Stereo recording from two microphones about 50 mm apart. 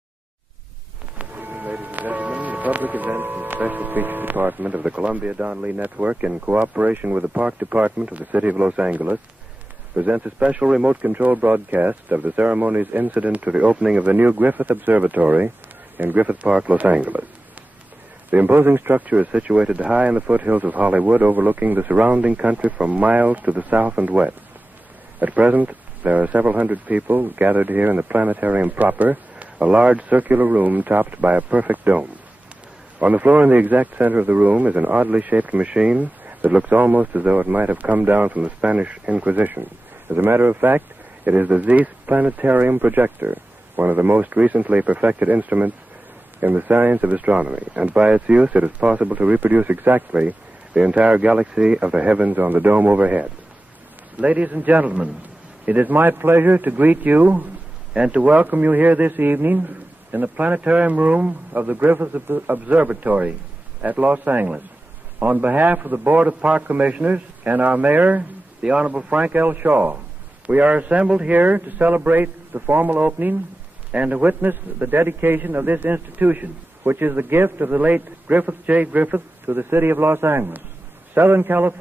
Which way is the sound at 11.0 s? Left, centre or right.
Right.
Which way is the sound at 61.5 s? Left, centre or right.
Right.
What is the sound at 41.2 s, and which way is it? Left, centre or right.
A man's voice, right.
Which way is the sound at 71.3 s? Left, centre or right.
Right.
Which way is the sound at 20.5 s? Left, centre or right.
Right.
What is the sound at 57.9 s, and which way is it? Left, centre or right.
A man's voice, right.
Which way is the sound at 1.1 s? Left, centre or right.
Right.